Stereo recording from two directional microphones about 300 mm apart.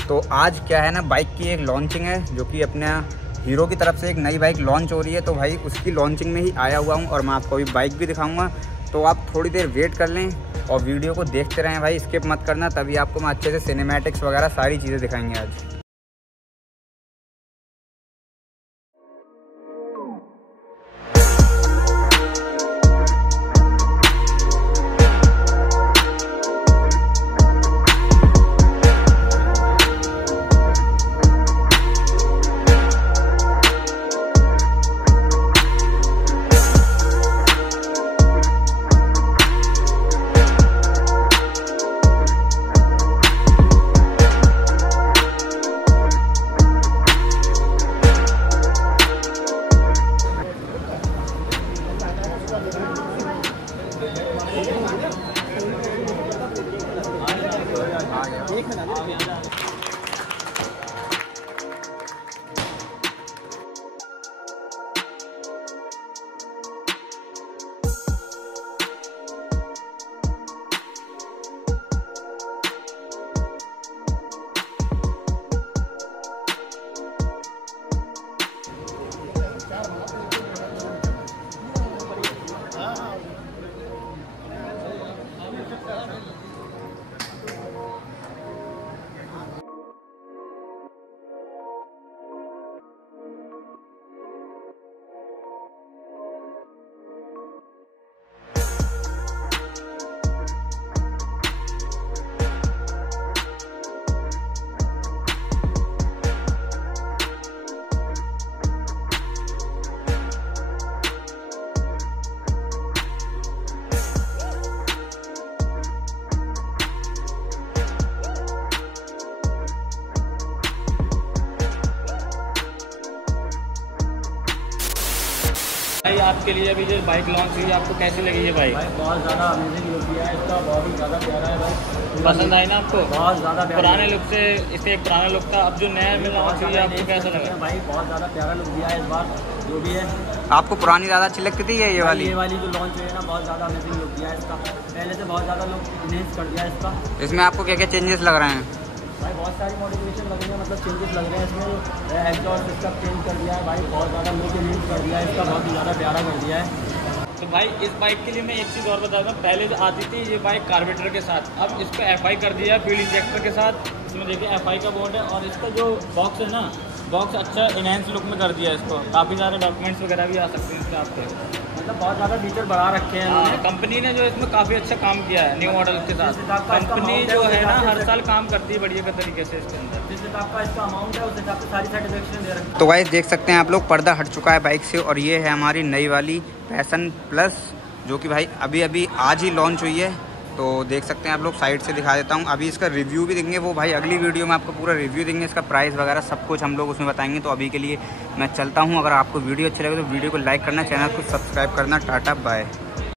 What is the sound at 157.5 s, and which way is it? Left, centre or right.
Speech, right.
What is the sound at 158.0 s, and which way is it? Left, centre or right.
Speech, right.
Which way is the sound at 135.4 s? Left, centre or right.
Right.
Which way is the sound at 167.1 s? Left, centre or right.
Centre.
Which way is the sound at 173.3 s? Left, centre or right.
Right.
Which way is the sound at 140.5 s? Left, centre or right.
Centre.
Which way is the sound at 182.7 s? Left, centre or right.
Centre.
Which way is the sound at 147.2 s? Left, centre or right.
Centre.